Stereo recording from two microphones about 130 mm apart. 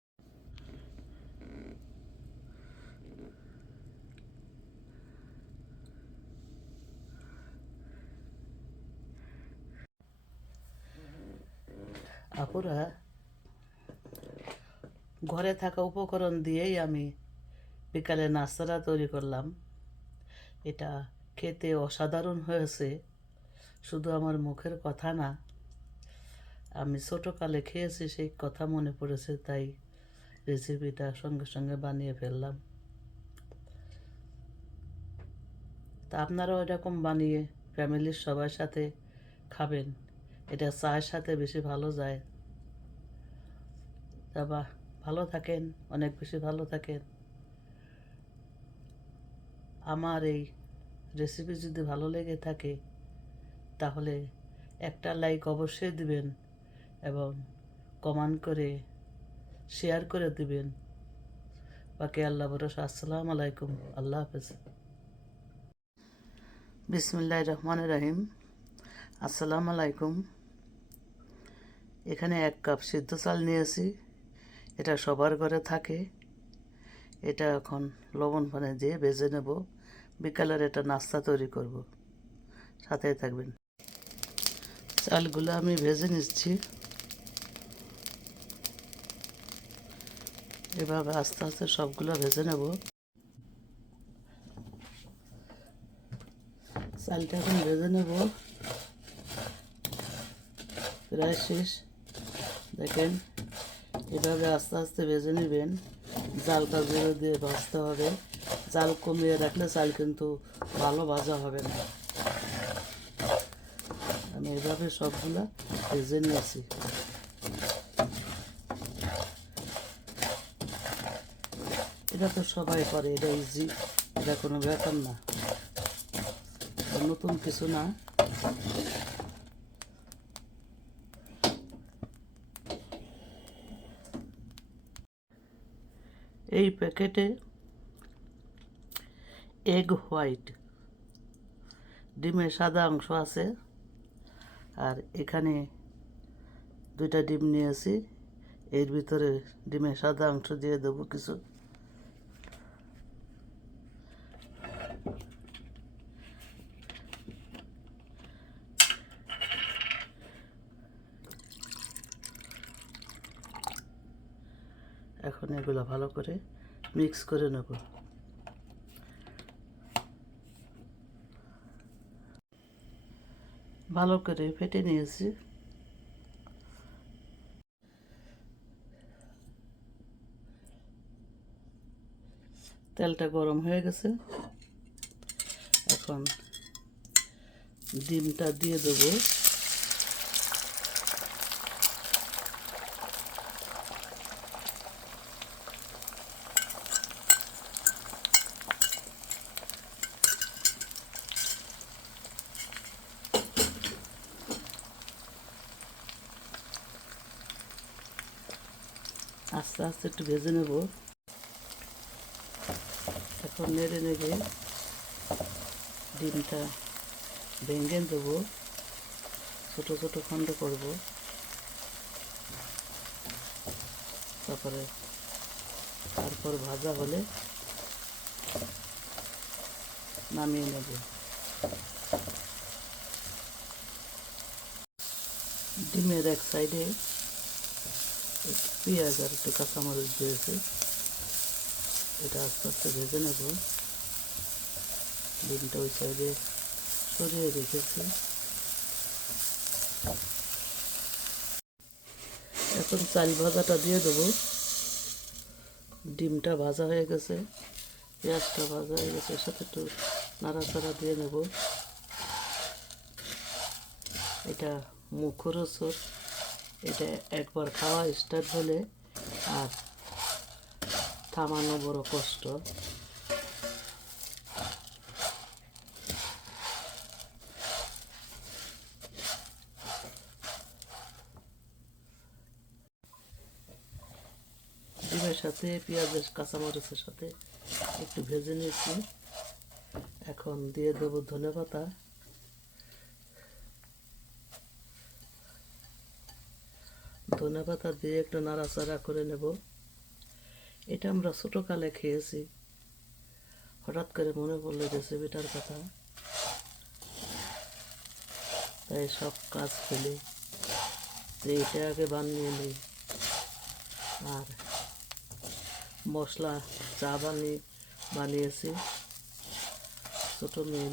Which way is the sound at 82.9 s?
10° left (ahead or behind).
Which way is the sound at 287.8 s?
10° left (ahead or behind).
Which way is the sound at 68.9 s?
5° left (ahead or behind).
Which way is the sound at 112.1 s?
45° left (ahead or behind).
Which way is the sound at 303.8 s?
15° right (ahead or behind).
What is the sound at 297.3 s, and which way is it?
Speech, centre (ahead or behind).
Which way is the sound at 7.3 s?
10° left (ahead or behind).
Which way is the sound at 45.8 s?
Centre (ahead or behind).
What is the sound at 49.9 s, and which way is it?
Speech, 5° left (ahead or behind).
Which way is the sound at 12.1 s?
15° left (ahead or behind).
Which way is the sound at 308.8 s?
10° right (ahead or behind).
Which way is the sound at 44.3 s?
5° left (ahead or behind).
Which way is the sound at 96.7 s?
30° right (ahead or behind).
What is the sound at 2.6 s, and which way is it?
Vehicle, 10° left (ahead or behind).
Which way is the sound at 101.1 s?
30° right (ahead or behind).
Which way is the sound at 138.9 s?
10° right (ahead or behind).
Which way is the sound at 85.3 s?
5° left (ahead or behind).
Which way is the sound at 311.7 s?
20° right (ahead or behind).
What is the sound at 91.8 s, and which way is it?
Speech, centre (ahead or behind).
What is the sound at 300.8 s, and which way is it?
Speech, 10° right (ahead or behind).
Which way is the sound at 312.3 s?
Centre (ahead or behind).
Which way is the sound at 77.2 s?
5° left (ahead or behind).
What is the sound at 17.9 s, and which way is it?
Speech, 5° left (ahead or behind).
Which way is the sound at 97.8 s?
30° right (ahead or behind).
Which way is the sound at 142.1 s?
15° right (ahead or behind).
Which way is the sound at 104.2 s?
30° right (ahead or behind).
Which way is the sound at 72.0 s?
5° left (ahead or behind).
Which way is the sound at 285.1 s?
5° right (ahead or behind).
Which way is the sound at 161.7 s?
70° left (ahead or behind).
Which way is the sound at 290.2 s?
25° right (ahead or behind).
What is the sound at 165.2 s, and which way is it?
Speech, 5° right (ahead or behind).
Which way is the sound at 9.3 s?
10° left (ahead or behind).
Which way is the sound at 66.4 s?
5° left (ahead or behind).